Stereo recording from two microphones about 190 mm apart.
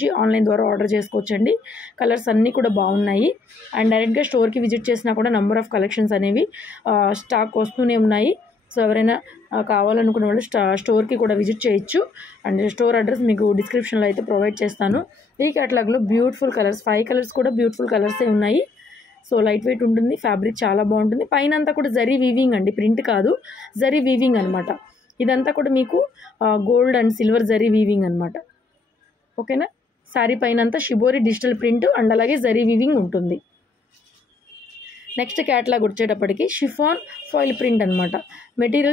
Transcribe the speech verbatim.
Online ద్వారా order చేసుకోవచ్చండి. Colours అన్నీ కూడా బాగున్నాయి. అండ్ డైరెక్ట్గా స్టోర్కి విజిట్ చేసినా కూడా నెంబర్ ఆఫ్ కలెక్షన్స్ అనేవి స్టాక్ వస్తూనే ఉన్నాయి. సో ఎవరైనా కావాలనుకున్న వాళ్ళు స్టా స్టోర్కి కూడా విజిట్ చేయొచ్చు. అండ్ స్టోర్ అడ్రస్ మీకు డిస్క్రిప్షన్లో అయితే ప్రొవైడ్ చేస్తాను. ఈ క్యాటలాగ్లో బ్యూటిఫుల్ కలర్స్, ఫైవ్ కలర్స్ కూడా బ్యూటిఫుల్ కలర్సే ఉన్నాయి. సో లైట్ వెయిట్ ఉంటుంది, ఫ్యాబ్రిక్ చాలా బాగుంటుంది. పైన అంతా కూడా జరీ వీవింగ్ అండి, ప్రింట్ కాదు, జరీ వీవింగ్ అనమాట. ఇదంతా కూడా మీకు gold and silver zari weaving అనమాట. ఓకేనా. శారీ పైన అంతా షిబోరి డిజిటల్ ప్రింట్ అండ్ అలాగే జరీ వీవింగ్ ఉంటుంది. నెక్స్ట్ క్యాటలాగ్ వచ్చేటప్పటికి షిఫాన్ ఫాయిల్ ప్రింట్ అనమాట. మెటీరియల్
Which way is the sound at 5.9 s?
5° right (ahead or behind).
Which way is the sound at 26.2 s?
70° left (ahead or behind).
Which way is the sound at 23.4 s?
5° right (ahead or behind).